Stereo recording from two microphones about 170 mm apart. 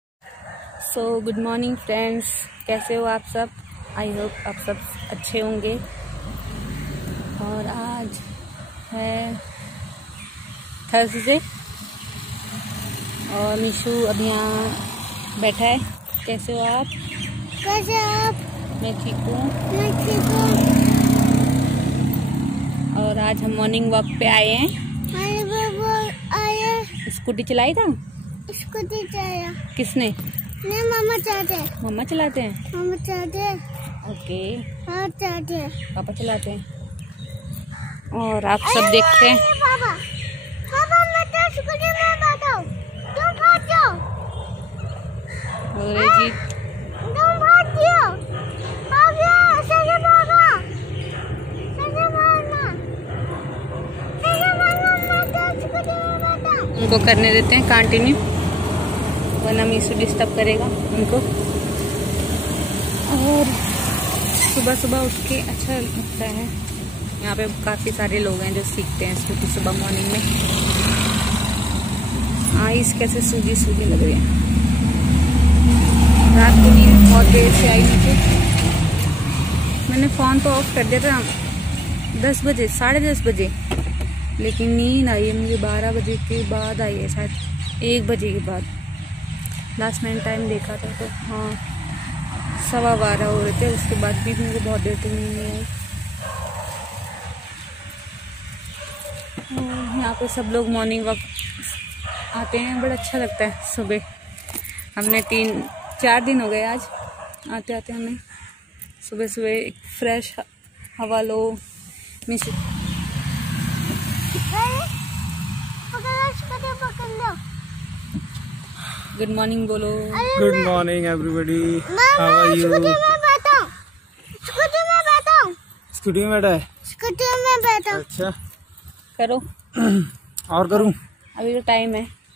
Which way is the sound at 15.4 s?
40° right (ahead or behind).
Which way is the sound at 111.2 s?
25° right (ahead or behind).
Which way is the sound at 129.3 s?
30° right (ahead or behind).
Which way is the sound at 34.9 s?
10° right (ahead or behind).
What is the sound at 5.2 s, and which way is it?
Speech, 10° right (ahead or behind).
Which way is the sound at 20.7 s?
65° left (ahead or behind).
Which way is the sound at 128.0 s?
10° right (ahead or behind).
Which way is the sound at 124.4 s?
Centre (ahead or behind).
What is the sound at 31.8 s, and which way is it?
Speech, 35° right (ahead or behind).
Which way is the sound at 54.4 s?
15° left (ahead or behind).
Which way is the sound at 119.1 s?
50° right (ahead or behind).